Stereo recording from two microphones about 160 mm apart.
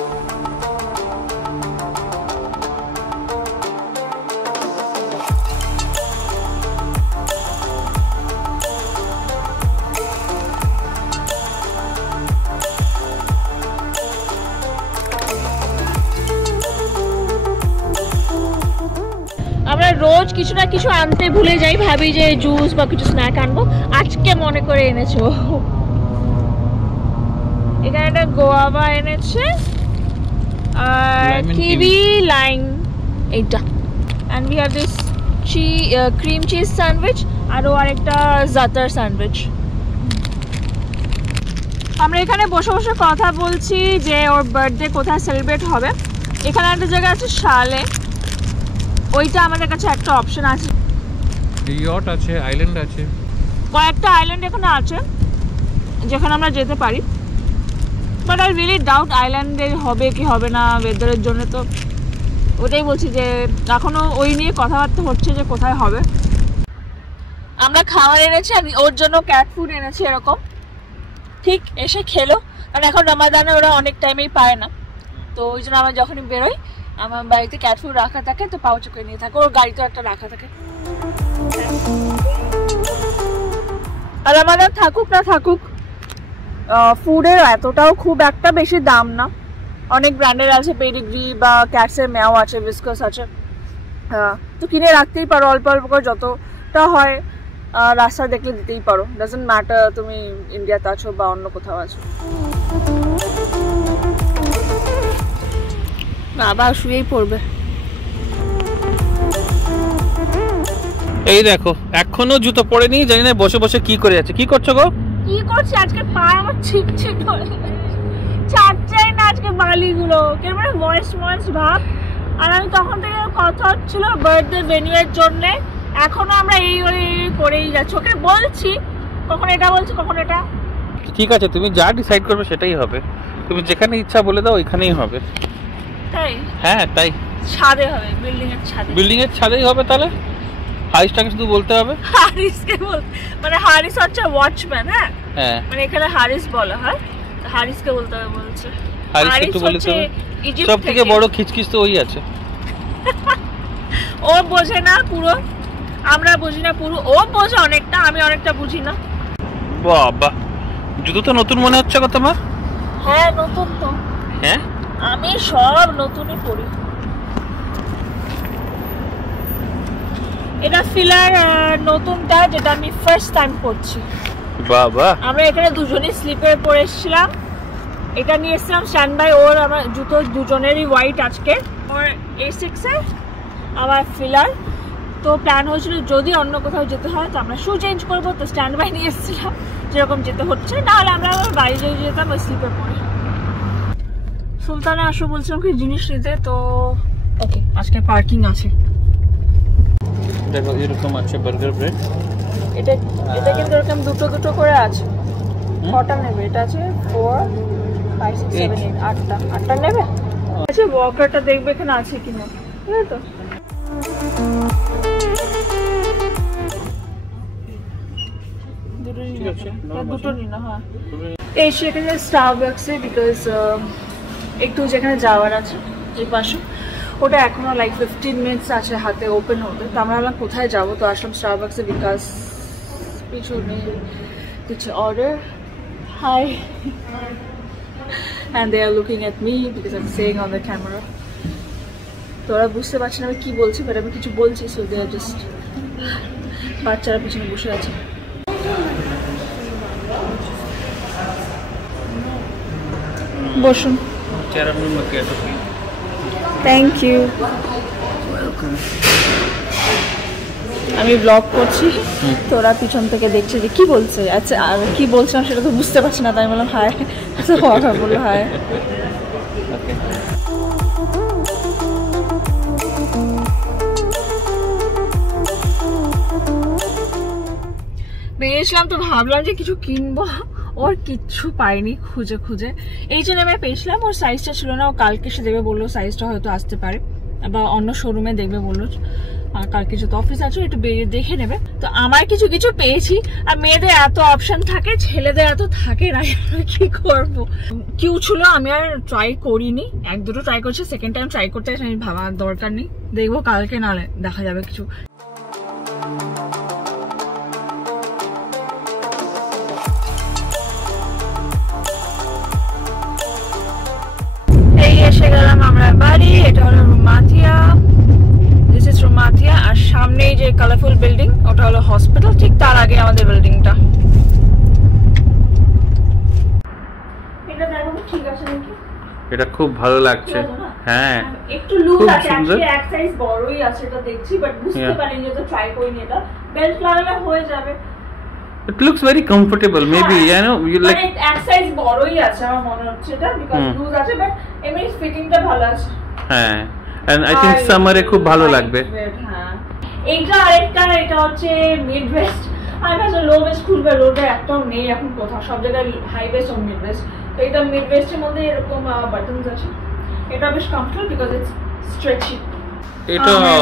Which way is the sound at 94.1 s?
15° right (ahead or behind).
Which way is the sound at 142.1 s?
Centre (ahead or behind).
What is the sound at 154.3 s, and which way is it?
Speech, 10° right (ahead or behind).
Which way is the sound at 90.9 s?
20° right (ahead or behind).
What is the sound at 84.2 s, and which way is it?
Speech, 15° right (ahead or behind).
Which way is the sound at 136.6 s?
20° right (ahead or behind).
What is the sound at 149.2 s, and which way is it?
Speech, 5° right (ahead or behind).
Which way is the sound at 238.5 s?
25° right (ahead or behind).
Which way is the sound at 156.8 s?
20° right (ahead or behind).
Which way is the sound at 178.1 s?
45° right (ahead or behind).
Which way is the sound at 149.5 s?
20° right (ahead or behind).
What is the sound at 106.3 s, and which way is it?
Speech, 15° left (ahead or behind).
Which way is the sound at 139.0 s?
20° right (ahead or behind).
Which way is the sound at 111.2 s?
5° right (ahead or behind).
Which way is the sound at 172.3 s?
40° right (ahead or behind).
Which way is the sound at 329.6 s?
15° right (ahead or behind).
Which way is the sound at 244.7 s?
30° right (ahead or behind).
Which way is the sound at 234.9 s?
10° right (ahead or behind).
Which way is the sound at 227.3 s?
15° right (ahead or behind).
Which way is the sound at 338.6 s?
15° right (ahead or behind).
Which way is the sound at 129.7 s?
25° right (ahead or behind).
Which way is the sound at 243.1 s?
30° right (ahead or behind).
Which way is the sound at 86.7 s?
15° right (ahead or behind).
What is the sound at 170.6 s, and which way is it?
Speech, 55° right (ahead or behind).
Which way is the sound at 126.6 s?
45° right (ahead or behind).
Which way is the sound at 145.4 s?
25° right (ahead or behind).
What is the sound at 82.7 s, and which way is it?
Music, centre (ahead or behind).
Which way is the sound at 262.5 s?
15° left (ahead or behind).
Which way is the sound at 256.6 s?
15° right (ahead or behind).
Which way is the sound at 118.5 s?
15° right (ahead or behind).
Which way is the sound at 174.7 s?
10° right (ahead or behind).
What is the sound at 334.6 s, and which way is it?
Speech, 15° right (ahead or behind).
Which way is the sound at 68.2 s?
25° right (ahead or behind).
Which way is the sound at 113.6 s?
10° right (ahead or behind).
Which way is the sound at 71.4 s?
35° right (ahead or behind).